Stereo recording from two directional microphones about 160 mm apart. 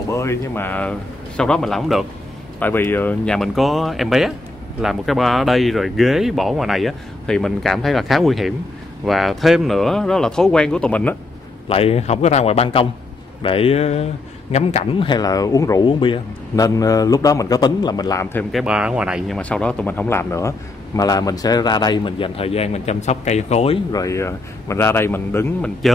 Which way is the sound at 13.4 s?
35° left (ahead or behind).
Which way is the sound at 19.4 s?
5° left (ahead or behind).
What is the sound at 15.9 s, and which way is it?
A man's voice, 30° left (ahead or behind).